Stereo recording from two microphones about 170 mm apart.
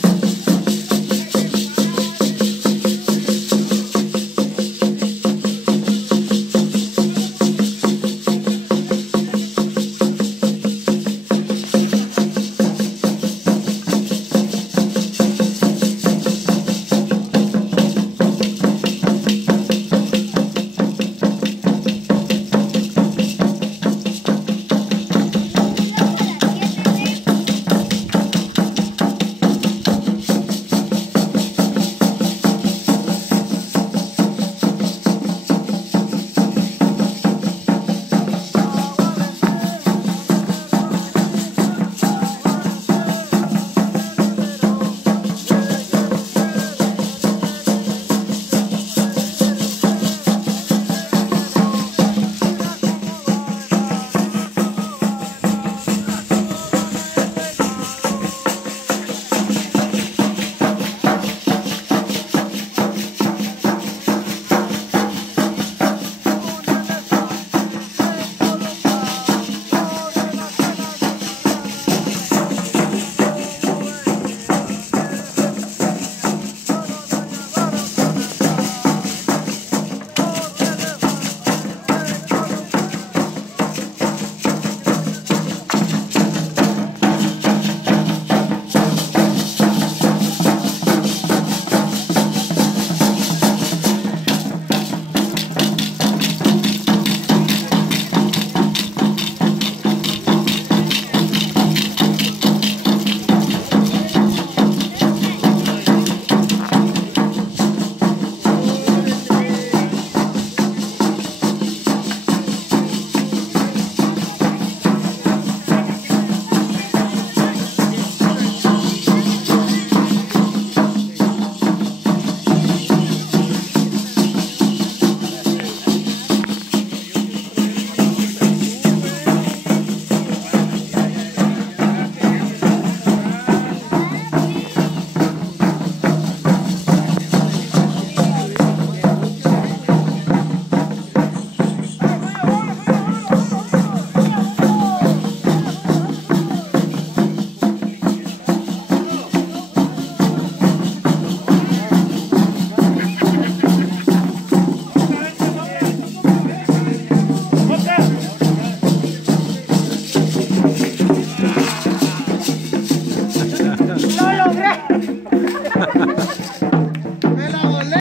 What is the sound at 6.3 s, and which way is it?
Music, 5° right (ahead or behind).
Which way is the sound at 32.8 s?
10° left (ahead or behind).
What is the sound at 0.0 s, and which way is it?
Music, 5° right (ahead or behind).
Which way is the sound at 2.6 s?
20° right (ahead or behind).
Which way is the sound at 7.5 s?
20° right (ahead or behind).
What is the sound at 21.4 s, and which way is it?
Music, 5° right (ahead or behind).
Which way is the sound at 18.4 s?
5° right (ahead or behind).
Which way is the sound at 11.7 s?
5° right (ahead or behind).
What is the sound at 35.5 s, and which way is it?
Music, 20° left (ahead or behind).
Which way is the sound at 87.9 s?
5° right (ahead or behind).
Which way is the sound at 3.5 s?
Centre (ahead or behind).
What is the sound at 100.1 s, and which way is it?
Music, 5° left (ahead or behind).